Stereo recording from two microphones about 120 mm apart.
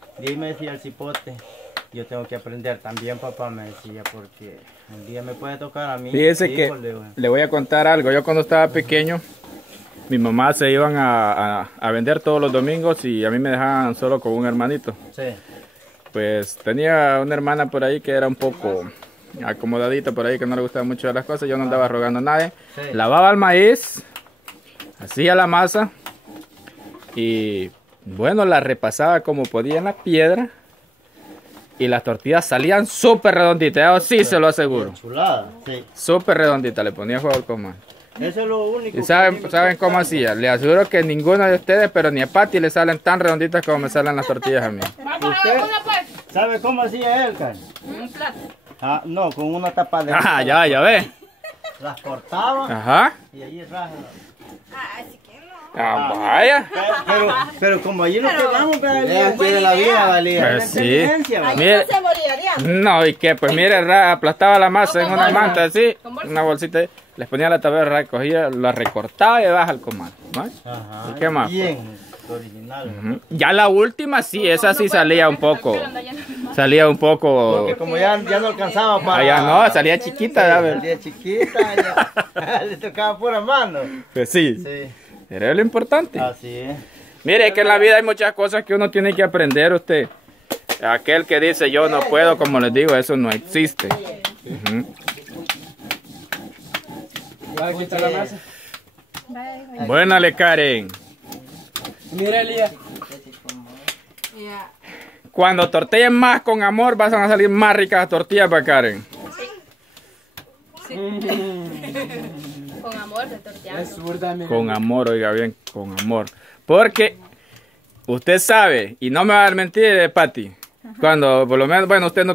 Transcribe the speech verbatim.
Dime, decía el cipote. Yo tengo que aprender también, papá, me decía, porque un día me puede tocar a mí. Fíjese sí, que le, le voy a contar algo. Yo cuando estaba pequeño, mi mamá se iban a, a, a vender todos los domingos y a mí me dejaban solo con un hermanito. Sí. Pues tenía una hermana por ahí que era un poco acomodadita por ahí, que no le gustaban mucho las cosas. Yo no andaba rogando a nadie. Sí. Lavaba el maíz, hacía la masa y bueno, la repasaba como podía en la piedra. Y las tortillas salían súper redonditas, sí, sí se lo aseguro. Chulada, sí. Súper redondita, le ponía juego al comal. Eso es lo único. ¿Y saben, saben cómo hacía? Le aseguro que ninguno de ustedes, pero ni a Pati le salen tan redonditas como me salen las tortillas a mí. ¿Usted sabe cómo hacía él, Carlos? Un plato. Ah, no, con una tapa de... Ah, ya, ya ve. Las cortaba. Ajá. Y ahí raja. Ah, así que no. Ah, vaya. Pero, pero como allí nos quedamos, Valía. Quiere la vida, Valía. Pues sí. Mire, no, ¿y qué? Pues mire, aplastaba la masa en una manta así, una bolsita, les ponía la tabla, recogía, la recortaba y baja al comal, ¿no? Ajá. ¿Y qué más? Bien, original. Uh-huh. Ya la última sí, esa sí salía un poco, salía un poco... Porque como ya, ya no alcanzaba para... Ah, ya no, salía chiquita, sí, a ver. Salía chiquita, ya, le tocaba pura mano. Pues sí. Sí. Era lo importante. Así es. Mire, que en la vida hay muchas cosas que uno tiene que aprender, usted. Aquel que dice yo no puedo, como les digo, eso no existe. Uh-huh. ¿Va a la masa? Buénale, Karen. Mira, Elías. Cuando tortillen más con amor, van a salir más ricas las tortillas para Karen. Sí. Con amor de tortilla. Con amor, oiga bien, con amor. Porque usted sabe, y no me va a mentir, Pati, cuando por lo menos, bueno, usted no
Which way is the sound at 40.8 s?
5° left (ahead or behind).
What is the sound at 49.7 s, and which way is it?
Speech, 20° right (ahead or behind).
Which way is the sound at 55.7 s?
5° right (ahead or behind).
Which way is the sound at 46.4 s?
90° right.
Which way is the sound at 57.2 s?
10° left (ahead or behind).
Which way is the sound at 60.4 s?
10° left (ahead or behind).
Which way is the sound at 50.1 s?
Centre (ahead or behind).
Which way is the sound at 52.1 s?
5° right (ahead or behind).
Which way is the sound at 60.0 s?
20° right (ahead or behind).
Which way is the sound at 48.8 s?
55° right (ahead or behind).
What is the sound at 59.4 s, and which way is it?
Speech, 35° right (ahead or behind).